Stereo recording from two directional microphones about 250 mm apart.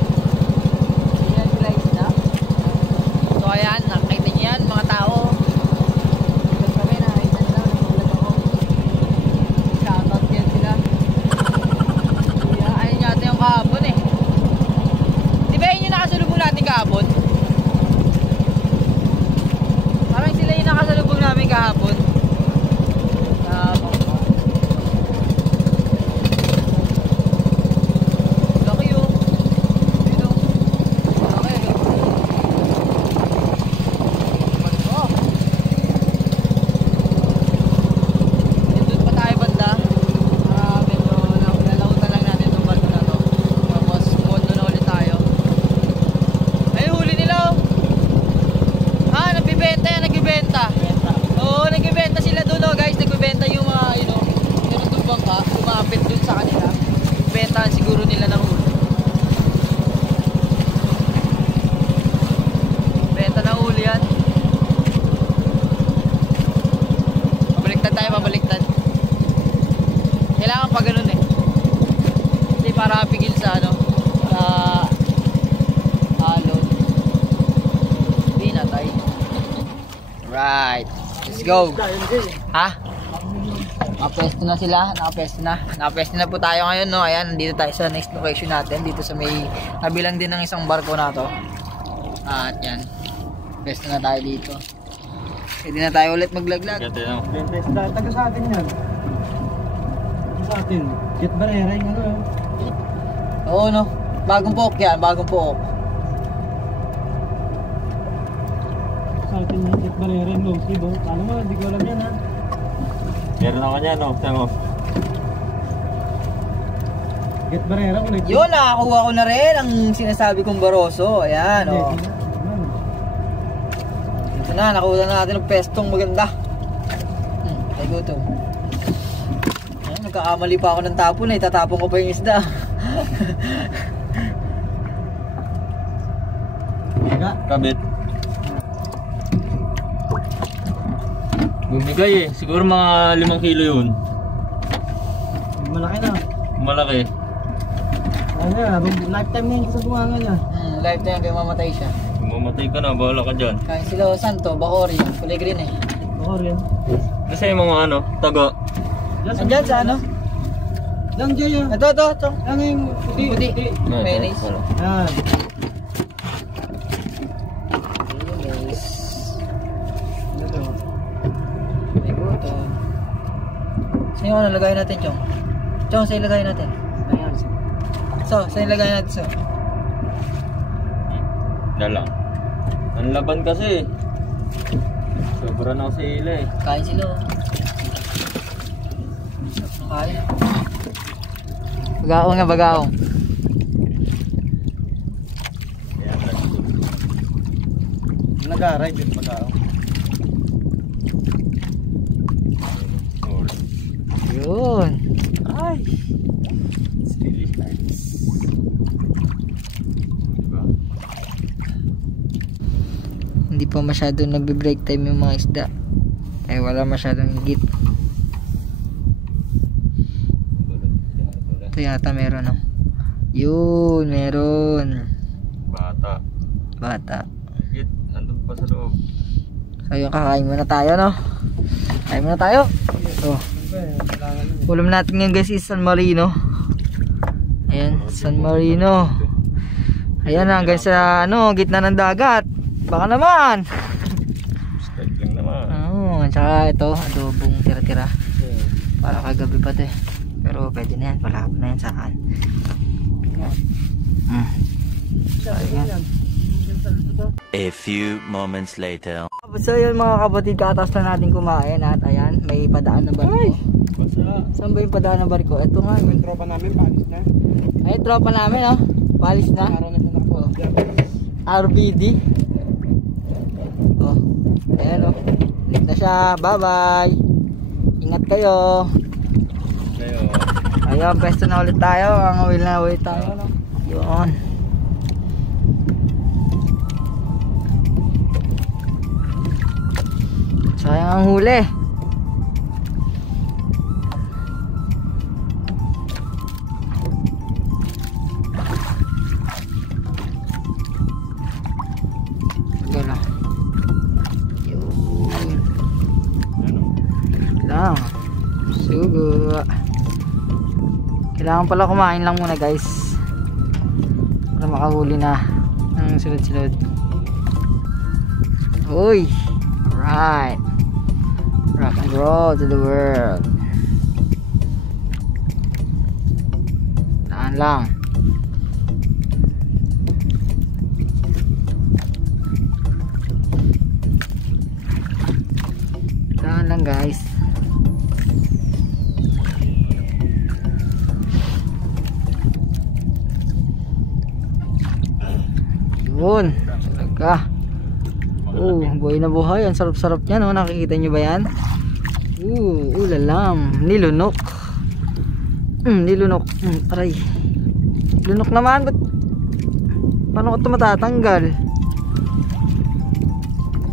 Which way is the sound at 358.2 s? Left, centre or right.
Centre.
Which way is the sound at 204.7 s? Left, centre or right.
Centre.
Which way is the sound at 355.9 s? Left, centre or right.
Centre.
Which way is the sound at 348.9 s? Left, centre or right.
Centre.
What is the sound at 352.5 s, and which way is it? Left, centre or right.
Speech, centre.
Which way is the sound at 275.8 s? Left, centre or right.
Centre.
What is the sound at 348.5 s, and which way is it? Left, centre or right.
Speech, centre.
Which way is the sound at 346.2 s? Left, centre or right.
Centre.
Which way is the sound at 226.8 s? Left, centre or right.
Centre.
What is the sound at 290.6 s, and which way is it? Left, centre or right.
Speech, centre.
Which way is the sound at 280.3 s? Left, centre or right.
Centre.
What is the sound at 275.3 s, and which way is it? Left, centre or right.
Vehicle, right.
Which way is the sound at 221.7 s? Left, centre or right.
Centre.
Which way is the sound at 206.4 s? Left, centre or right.
Left.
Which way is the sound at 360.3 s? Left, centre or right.
Centre.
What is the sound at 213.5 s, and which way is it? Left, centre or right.
Speech, centre.